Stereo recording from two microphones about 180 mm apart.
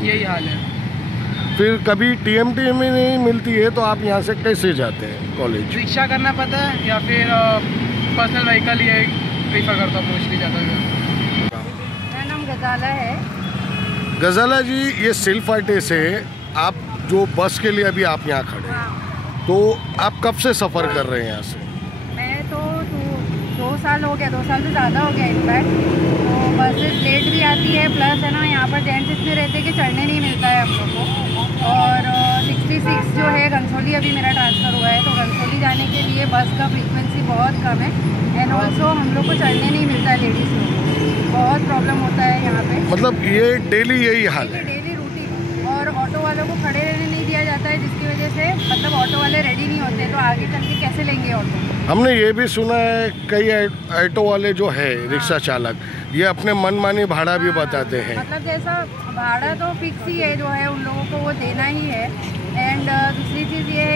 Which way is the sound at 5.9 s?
15° right (ahead or behind).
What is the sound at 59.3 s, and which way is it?
Speech, 15° right (ahead or behind).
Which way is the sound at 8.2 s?
20° right (ahead or behind).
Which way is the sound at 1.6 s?
5° right (ahead or behind).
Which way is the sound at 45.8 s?
15° right (ahead or behind).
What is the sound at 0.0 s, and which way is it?
Speech, 20° right (ahead or behind).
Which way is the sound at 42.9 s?
5° left (ahead or behind).